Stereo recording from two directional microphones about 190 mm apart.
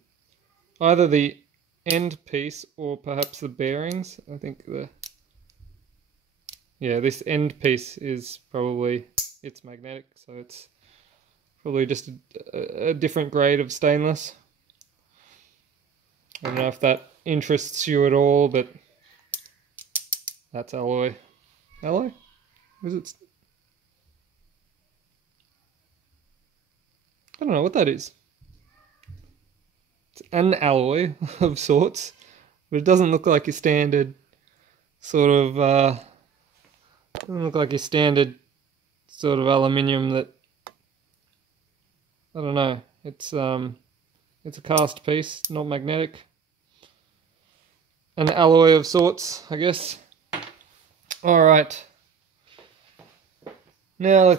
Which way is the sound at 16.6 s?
40° right (ahead or behind).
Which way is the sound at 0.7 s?
35° right (ahead or behind).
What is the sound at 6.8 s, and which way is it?
Speech, 35° right (ahead or behind).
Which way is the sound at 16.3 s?
40° right (ahead or behind).